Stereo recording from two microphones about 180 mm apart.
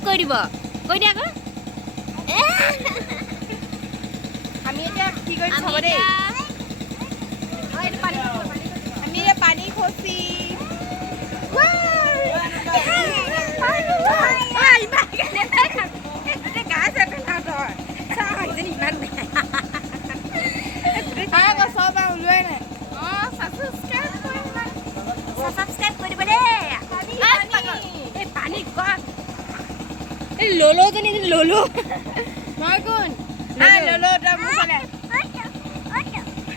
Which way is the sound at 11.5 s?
25° left (ahead or behind).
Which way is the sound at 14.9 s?
10° left (ahead or behind).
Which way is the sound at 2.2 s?
30° right (ahead or behind).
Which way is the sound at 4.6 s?
15° left (ahead or behind).